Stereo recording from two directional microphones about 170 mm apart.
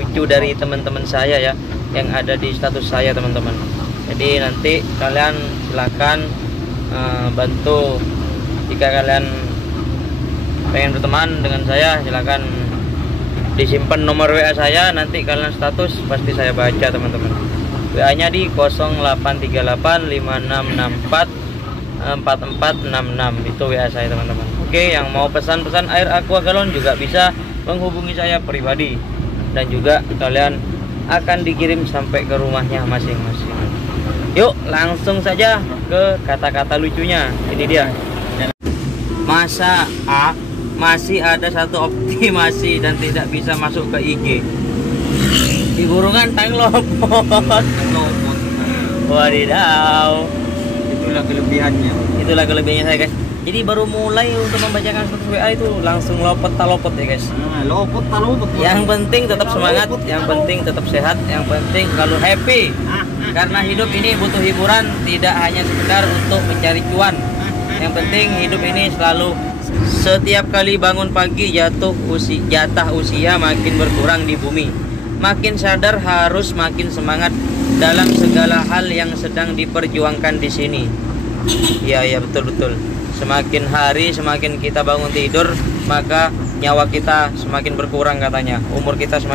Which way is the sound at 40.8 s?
10° left (ahead or behind).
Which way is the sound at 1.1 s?
Centre (ahead or behind).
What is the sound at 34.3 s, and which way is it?
Speech, 5° right (ahead or behind).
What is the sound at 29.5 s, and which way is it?
Speech, 5° right (ahead or behind).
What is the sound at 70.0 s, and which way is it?
Speech, centre (ahead or behind).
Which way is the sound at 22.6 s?
5° right (ahead or behind).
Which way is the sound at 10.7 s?
Centre (ahead or behind).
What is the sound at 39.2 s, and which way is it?
Speech, 10° left (ahead or behind).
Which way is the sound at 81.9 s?
5° left (ahead or behind).